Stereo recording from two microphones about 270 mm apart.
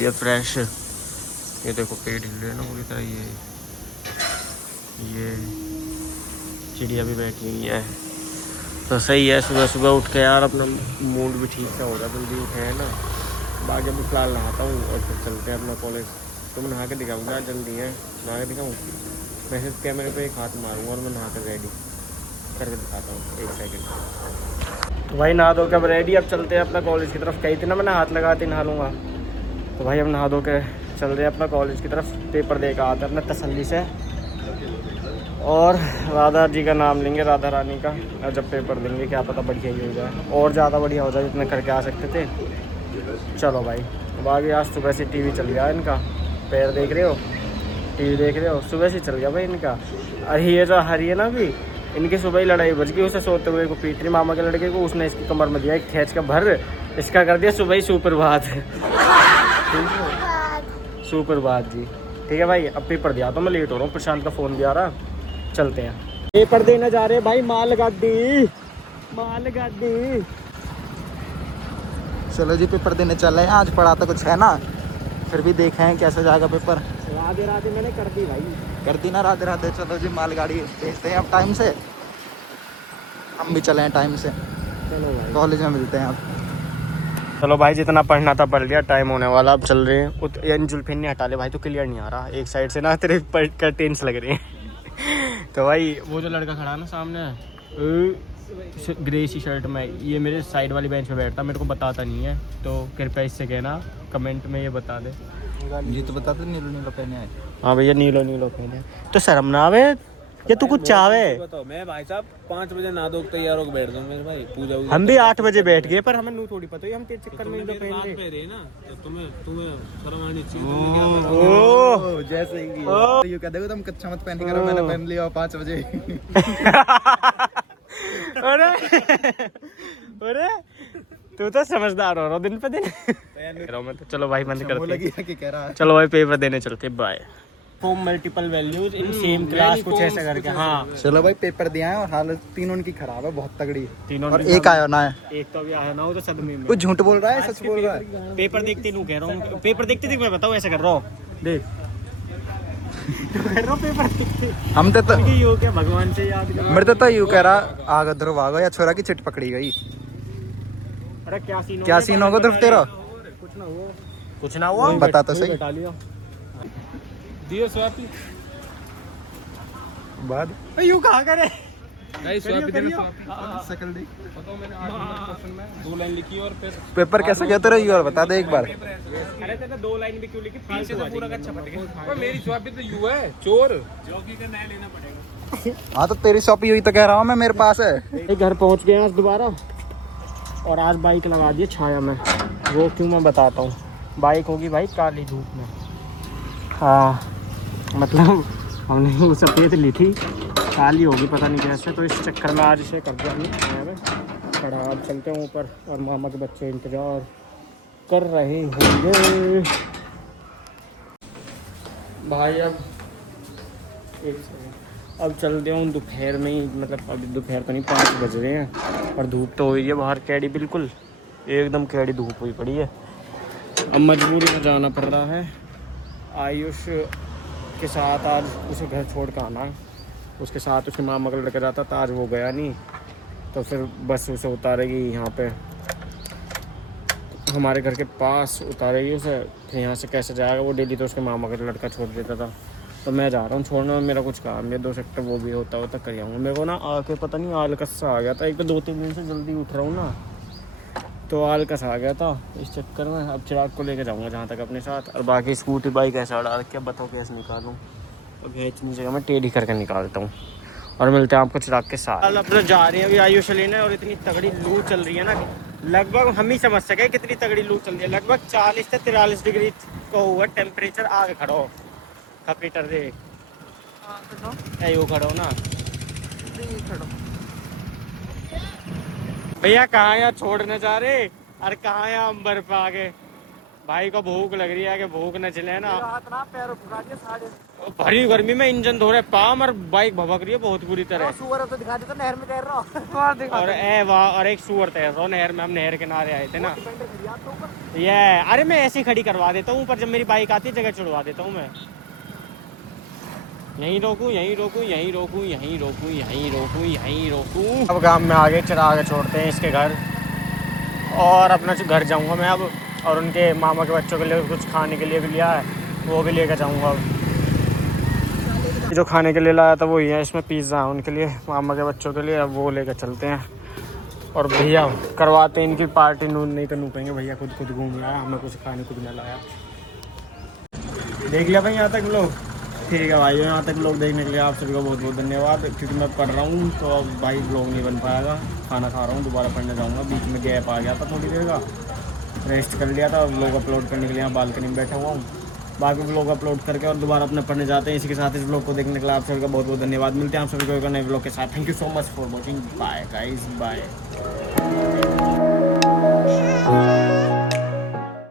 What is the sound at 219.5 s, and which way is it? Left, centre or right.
Speech, centre.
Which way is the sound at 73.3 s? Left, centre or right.
Right.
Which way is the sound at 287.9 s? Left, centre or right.
Right.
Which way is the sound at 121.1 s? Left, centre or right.
Right.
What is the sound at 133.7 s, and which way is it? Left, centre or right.
Speech, centre.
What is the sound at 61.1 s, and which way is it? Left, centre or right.
Speech, centre.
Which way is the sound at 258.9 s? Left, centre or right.
Centre.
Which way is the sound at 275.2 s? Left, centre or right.
Left.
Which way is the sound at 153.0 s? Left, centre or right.
Centre.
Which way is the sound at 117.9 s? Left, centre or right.
Left.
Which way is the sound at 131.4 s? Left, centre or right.
Centre.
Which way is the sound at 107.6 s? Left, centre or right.
Right.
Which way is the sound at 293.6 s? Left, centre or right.
Right.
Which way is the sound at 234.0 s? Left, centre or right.
Centre.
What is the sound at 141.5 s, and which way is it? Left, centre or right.
Speech, centre.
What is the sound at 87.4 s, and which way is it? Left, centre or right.
Speech, centre.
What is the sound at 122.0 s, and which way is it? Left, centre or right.
A man's voice, centre.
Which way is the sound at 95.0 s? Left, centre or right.
Centre.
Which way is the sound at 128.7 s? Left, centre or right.
Right.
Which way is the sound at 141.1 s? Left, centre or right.
Right.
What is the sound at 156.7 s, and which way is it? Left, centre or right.
A man's voice, centre.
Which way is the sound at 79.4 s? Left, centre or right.
Centre.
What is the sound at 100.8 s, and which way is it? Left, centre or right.
Speech, right.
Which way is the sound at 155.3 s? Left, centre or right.
Right.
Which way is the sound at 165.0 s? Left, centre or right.
Centre.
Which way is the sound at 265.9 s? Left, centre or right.
Right.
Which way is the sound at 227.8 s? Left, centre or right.
Centre.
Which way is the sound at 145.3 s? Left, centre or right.
Right.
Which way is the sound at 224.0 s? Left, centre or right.
Right.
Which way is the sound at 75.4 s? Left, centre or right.
Right.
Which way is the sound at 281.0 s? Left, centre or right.
Right.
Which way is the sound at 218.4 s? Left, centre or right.
Right.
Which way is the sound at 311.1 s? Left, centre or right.
Centre.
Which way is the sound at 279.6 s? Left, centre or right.
Right.